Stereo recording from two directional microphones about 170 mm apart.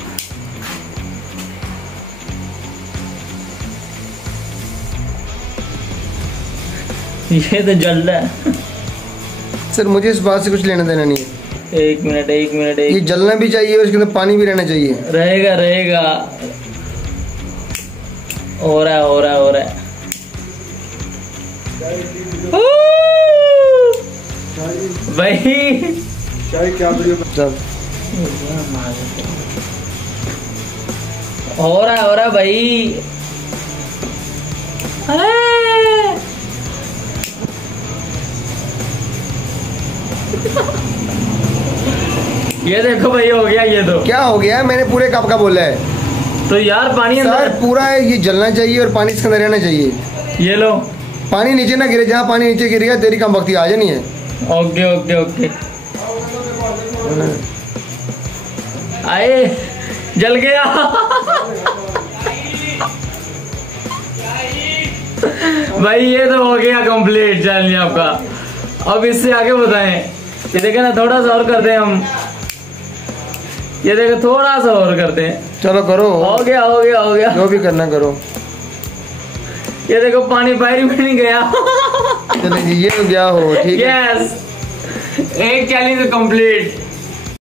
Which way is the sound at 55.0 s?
5° left (ahead or behind).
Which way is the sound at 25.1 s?
10° right (ahead or behind).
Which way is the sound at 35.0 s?
15° right (ahead or behind).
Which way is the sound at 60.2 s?
10° right (ahead or behind).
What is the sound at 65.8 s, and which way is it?
A man's voice, 15° right (ahead or behind).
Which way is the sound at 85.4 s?
10° right (ahead or behind).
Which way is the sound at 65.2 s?
10° right (ahead or behind).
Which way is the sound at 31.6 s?
20° right (ahead or behind).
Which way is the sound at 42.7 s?
20° right (ahead or behind).